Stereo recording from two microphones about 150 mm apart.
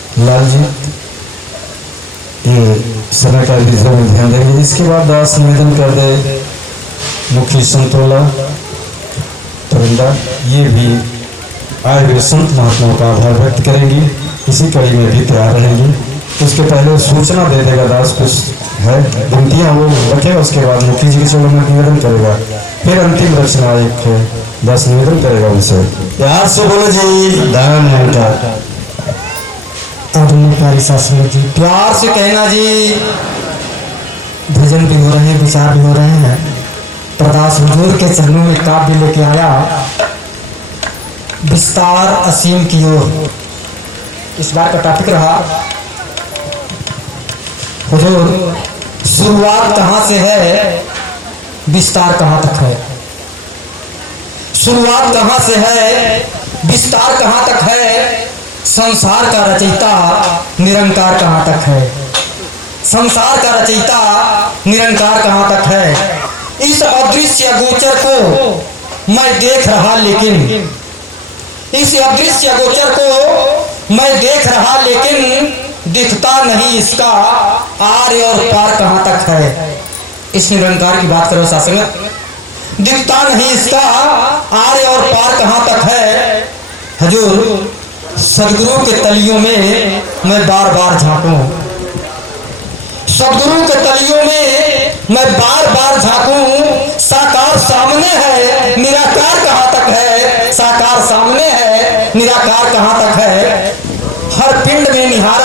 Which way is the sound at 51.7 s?
20° right (ahead or behind).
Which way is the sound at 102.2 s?
20° right (ahead or behind).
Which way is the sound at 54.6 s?
20° right (ahead or behind).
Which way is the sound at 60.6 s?
20° right (ahead or behind).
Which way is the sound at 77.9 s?
20° right (ahead or behind).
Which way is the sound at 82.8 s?
20° right (ahead or behind).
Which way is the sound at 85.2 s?
20° right (ahead or behind).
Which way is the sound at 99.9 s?
20° right (ahead or behind).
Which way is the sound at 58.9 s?
15° right (ahead or behind).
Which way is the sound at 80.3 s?
20° right (ahead or behind).